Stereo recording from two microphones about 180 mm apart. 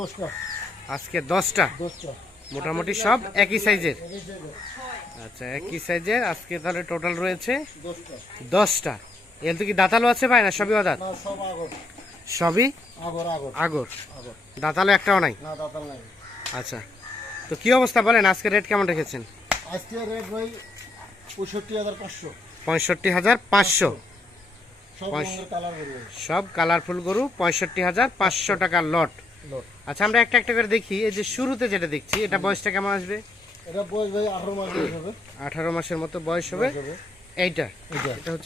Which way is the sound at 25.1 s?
Centre (ahead or behind).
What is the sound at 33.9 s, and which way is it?
Speech, 25° left (ahead or behind).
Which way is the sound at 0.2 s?
20° left (ahead or behind).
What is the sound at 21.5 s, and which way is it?
Speech, 40° right (ahead or behind).